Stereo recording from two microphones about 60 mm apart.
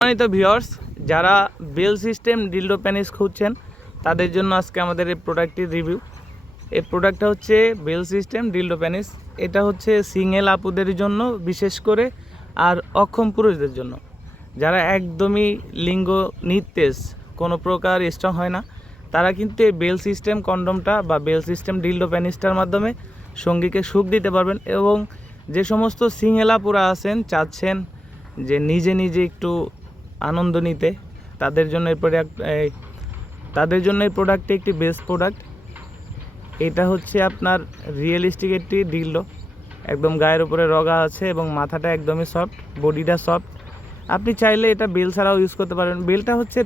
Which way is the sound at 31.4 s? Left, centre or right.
Left.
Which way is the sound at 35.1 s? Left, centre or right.
Left.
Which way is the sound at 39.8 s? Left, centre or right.
Left.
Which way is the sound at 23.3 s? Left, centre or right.
Centre.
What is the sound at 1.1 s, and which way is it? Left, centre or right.
Speech, centre.